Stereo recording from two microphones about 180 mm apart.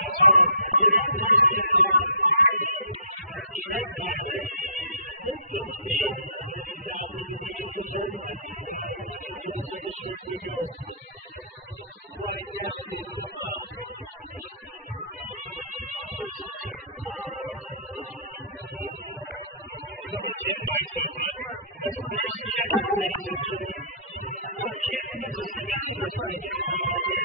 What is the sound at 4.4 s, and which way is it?
Music, centre (ahead or behind).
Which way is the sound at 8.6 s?
50° right (ahead or behind).